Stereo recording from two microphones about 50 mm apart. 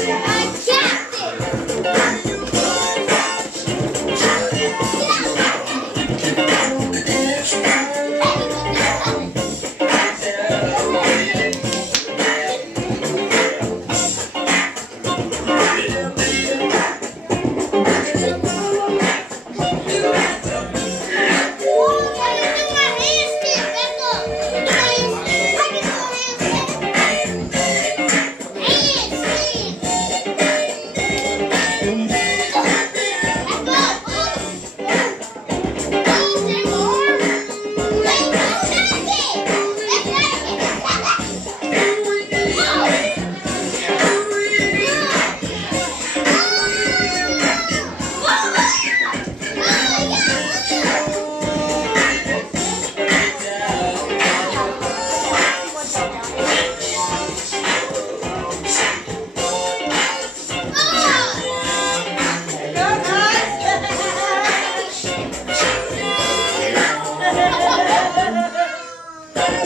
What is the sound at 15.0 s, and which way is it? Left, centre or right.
Music, right.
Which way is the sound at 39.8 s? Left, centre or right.
Centre.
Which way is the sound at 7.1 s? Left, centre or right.
Right.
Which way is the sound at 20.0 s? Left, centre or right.
Centre.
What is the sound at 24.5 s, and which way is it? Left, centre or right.
Music, right.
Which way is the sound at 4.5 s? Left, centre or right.
Right.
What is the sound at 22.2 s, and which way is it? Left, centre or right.
Children playing, centre.